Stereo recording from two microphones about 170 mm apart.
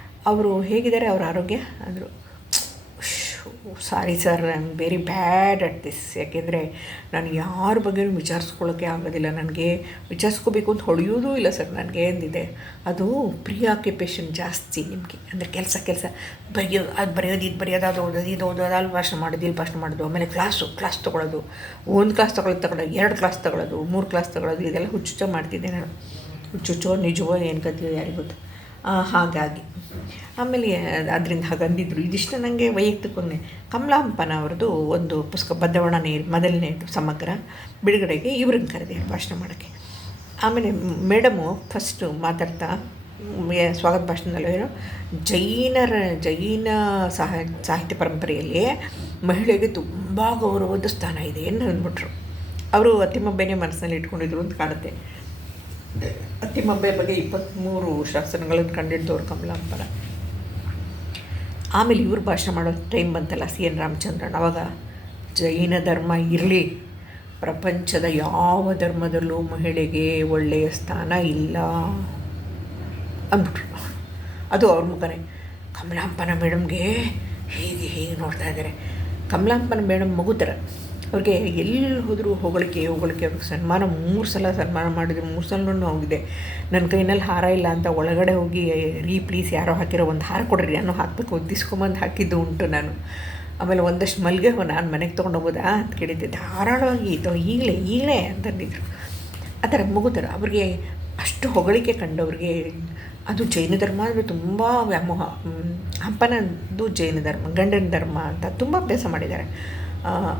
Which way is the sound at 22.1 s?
5° right (ahead or behind).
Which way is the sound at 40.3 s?
Centre (ahead or behind).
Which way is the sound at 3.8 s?
5° right (ahead or behind).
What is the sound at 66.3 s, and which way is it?
Speech, 5° right (ahead or behind).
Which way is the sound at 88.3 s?
5° right (ahead or behind).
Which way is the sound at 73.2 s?
5° right (ahead or behind).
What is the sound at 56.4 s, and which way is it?
A woman's voice, 15° right (ahead or behind).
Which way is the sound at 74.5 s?
5° right (ahead or behind).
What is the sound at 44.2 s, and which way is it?
A woman's voice, centre (ahead or behind).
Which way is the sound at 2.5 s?
Centre (ahead or behind).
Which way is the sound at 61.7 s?
5° right (ahead or behind).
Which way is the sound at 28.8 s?
5° left (ahead or behind).